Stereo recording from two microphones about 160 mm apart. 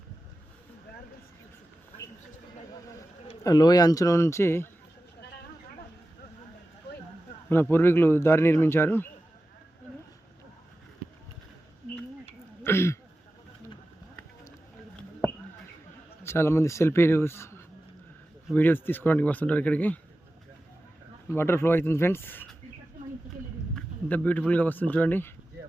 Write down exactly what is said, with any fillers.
లోయ అంచులో నుంచి మన పూర్వీకులు దారి నిర్మించారు. చాలామంది సెల్ఫీలు వీడియోస్ తీసుకోవడానికి వస్తుంటారు ఇక్కడికి. వాటర్ ఫ్లో అవుతుంది ఫ్రెండ్స్, ఎంత బ్యూటిఫుల్గా వస్తుంది చూడండి.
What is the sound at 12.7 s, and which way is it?
A man's voice, 15° left (ahead or behind).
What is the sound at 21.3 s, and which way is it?
Speech, 15° left (ahead or behind).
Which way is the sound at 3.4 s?
25° left (ahead or behind).